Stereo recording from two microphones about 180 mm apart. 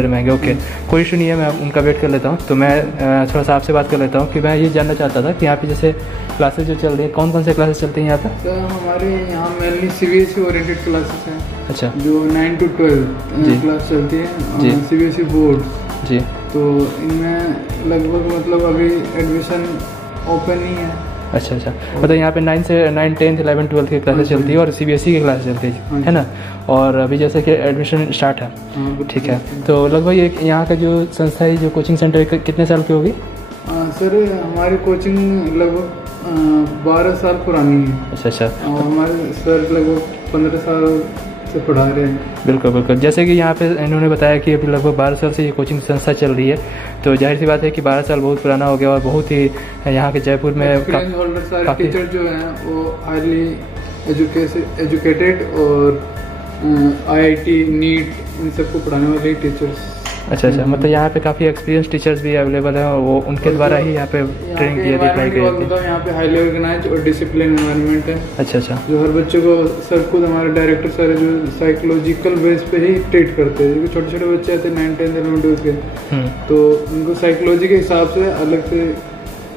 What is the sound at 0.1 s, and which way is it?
Speech, 15° left (ahead or behind).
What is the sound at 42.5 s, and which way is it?
Speech, 20° left (ahead or behind).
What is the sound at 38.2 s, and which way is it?
Speech, 20° left (ahead or behind).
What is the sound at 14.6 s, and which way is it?
Speech, 20° left (ahead or behind).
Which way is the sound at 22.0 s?
20° left (ahead or behind).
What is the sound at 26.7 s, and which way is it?
Speech, 20° left (ahead or behind).